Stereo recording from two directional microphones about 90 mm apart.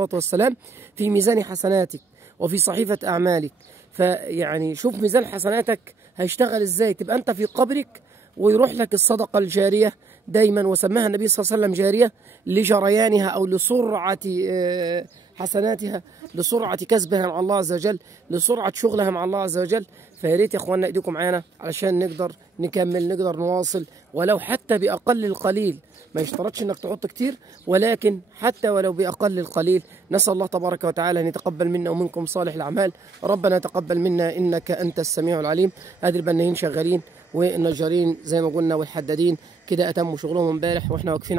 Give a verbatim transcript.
والسلام في ميزان حسناتك وفي صحيفة أعمالك. فيعني شوف ميزان حسناتك هيشتغل ازاي، تبقى انت في قبرك ويروح لك الصدقة الجارية دايما، وسماها النبي صلى الله عليه وسلم جارية لجريانها أو لسرعة حسناتها، لسرعة كسبها مع الله عز وجل، لسرعة شغلها مع الله عز وجل. فيا ريت يا اخواننا ايديكم معانا علشان نقدر نكمل، نقدر نواصل ولو حتى بأقل القليل. ما يشترطش انك تحط كتير، ولكن حتى ولو بأقل القليل. نسأل الله تبارك وتعالى ان يتقبل منا ومنكم صالح الأعمال. ربنا تقبل منا انك انت السميع العليم. هذه البنايين شغالين والنجارين زي ما قلنا والحدادين كده اتموا شغلهم امبارح واحنا واقفين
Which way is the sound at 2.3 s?
25° right (ahead or behind).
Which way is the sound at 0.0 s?
35° right (ahead or behind).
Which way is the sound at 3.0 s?
35° right (ahead or behind).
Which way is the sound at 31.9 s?
25° right (ahead or behind).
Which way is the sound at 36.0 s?
30° right (ahead or behind).